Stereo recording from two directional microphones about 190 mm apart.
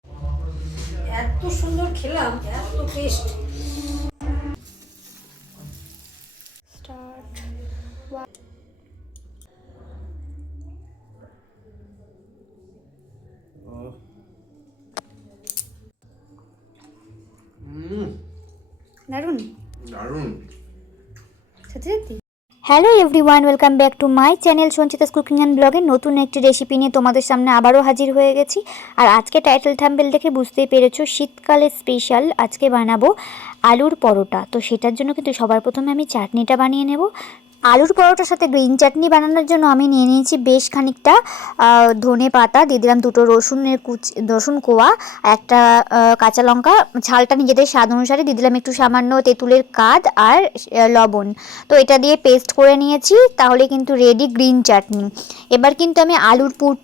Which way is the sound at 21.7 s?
15° right (ahead or behind).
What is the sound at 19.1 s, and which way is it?
Speech, 10° right (ahead or behind).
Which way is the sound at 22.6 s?
20° left (ahead or behind).